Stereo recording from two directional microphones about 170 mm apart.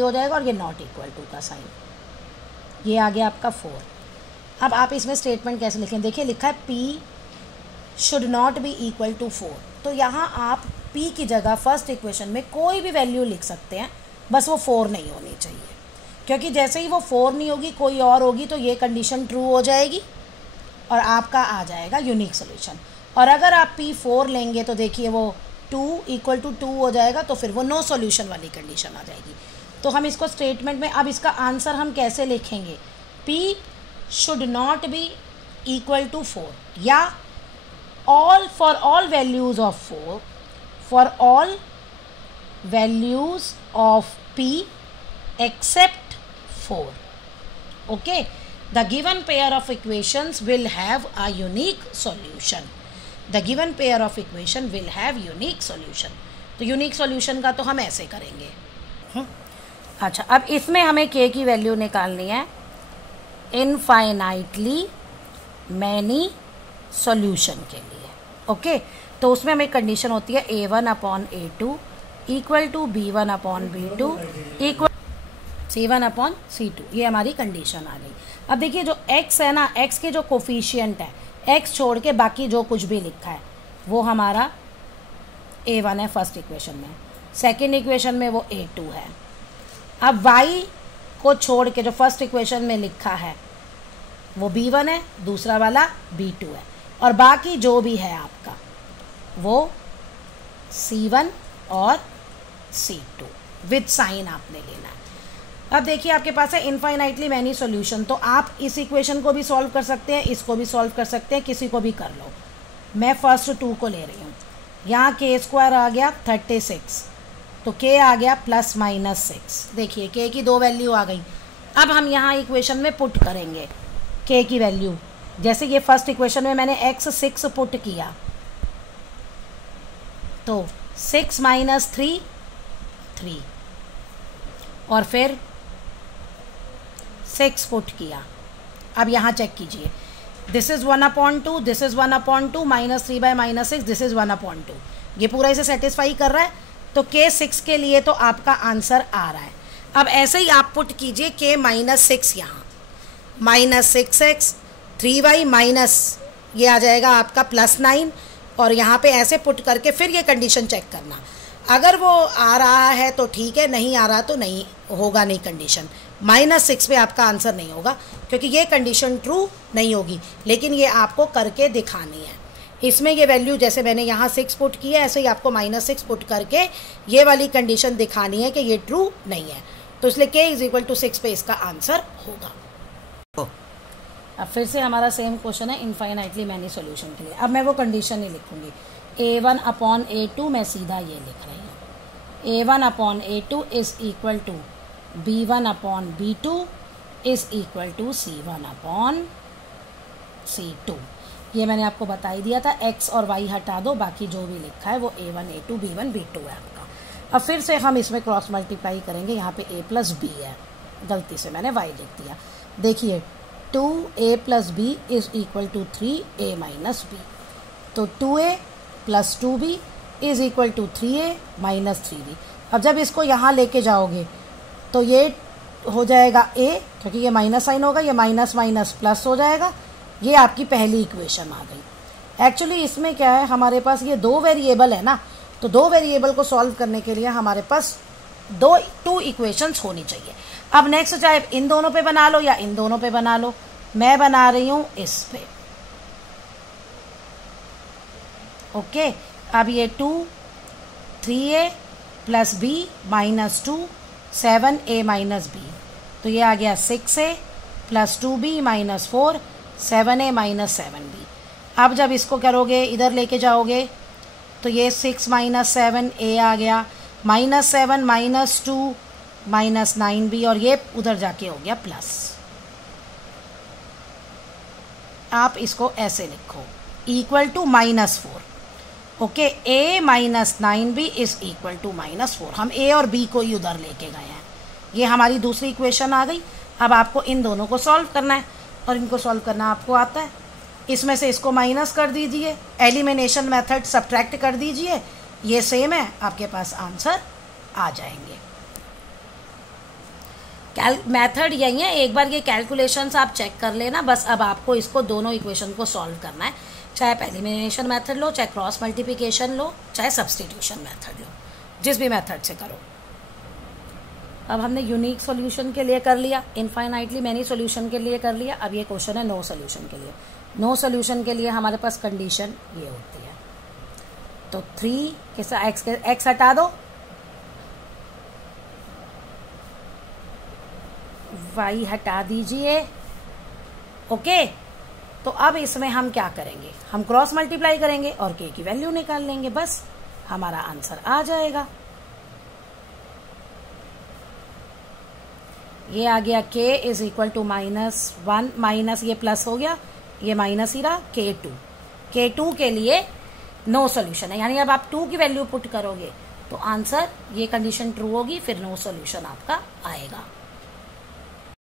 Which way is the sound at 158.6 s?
30° left (ahead or behind).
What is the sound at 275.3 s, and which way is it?
A woman's voice, 5° right (ahead or behind).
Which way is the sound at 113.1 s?
15° left (ahead or behind).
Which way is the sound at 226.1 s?
25° right (ahead or behind).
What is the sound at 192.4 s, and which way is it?
A woman's voice, 30° right (ahead or behind).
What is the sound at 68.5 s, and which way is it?
A woman's voice, centre (ahead or behind).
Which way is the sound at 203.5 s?
30° right (ahead or behind).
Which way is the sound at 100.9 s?
15° left (ahead or behind).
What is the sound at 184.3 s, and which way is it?
A woman's voice, 25° right (ahead or behind).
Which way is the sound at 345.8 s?
10° right (ahead or behind).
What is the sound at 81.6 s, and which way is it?
A woman's voice, 5° left (ahead or behind).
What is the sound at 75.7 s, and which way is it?
A woman's voice, 25° left (ahead or behind).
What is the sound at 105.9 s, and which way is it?
A woman's voice, 20° left (ahead or behind).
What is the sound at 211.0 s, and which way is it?
A woman's voice, 25° right (ahead or behind).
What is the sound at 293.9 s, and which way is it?
A woman's voice, centre (ahead or behind).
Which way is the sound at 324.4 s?
15° right (ahead or behind).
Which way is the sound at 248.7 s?
5° right (ahead or behind).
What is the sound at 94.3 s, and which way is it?
A woman's voice, 15° left (ahead or behind).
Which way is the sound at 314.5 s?
10° right (ahead or behind).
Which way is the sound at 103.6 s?
15° left (ahead or behind).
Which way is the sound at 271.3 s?
5° right (ahead or behind).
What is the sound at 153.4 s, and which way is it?
A woman's voice, 35° left (ahead or behind).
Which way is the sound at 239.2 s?
Centre (ahead or behind).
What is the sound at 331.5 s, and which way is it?
A woman's voice, 15° right (ahead or behind).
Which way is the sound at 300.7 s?
Centre (ahead or behind).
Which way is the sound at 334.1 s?
10° right (ahead or behind).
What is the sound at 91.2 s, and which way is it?
A woman's voice, 10° left (ahead or behind).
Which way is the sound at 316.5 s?
5° right (ahead or behind).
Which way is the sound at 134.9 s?
25° left (ahead or behind).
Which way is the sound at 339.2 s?
15° right (ahead or behind).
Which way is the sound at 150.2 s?
40° left (ahead or behind).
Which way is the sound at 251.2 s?
5° right (ahead or behind).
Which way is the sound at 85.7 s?
15° left (ahead or behind).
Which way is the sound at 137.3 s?
25° left (ahead or behind).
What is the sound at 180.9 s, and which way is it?
A woman's voice, 25° left (ahead or behind).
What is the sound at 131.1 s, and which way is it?
A woman's voice, 15° left (ahead or behind).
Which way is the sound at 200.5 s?
30° right (ahead or behind).